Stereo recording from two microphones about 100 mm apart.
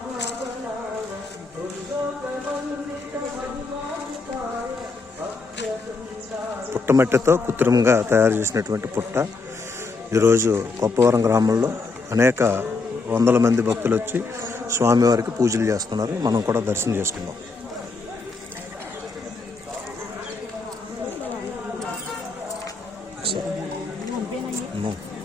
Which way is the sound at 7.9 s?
25° right (ahead or behind).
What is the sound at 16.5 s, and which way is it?
A man's voice, 25° right (ahead or behind).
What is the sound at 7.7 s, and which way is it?
Speech, 35° right (ahead or behind).